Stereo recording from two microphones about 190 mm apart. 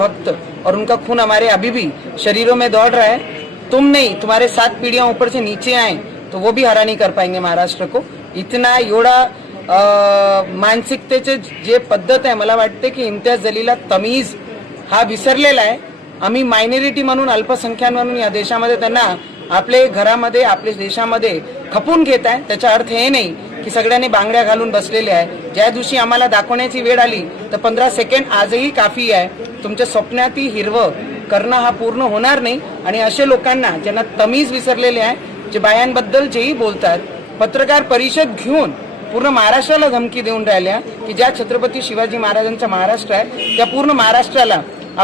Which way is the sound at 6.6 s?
30° right (ahead or behind).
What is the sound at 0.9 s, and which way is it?
Speech, 30° right (ahead or behind).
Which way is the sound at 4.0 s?
30° right (ahead or behind).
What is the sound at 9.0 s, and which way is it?
Speech, 30° right (ahead or behind).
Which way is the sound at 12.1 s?
30° right (ahead or behind).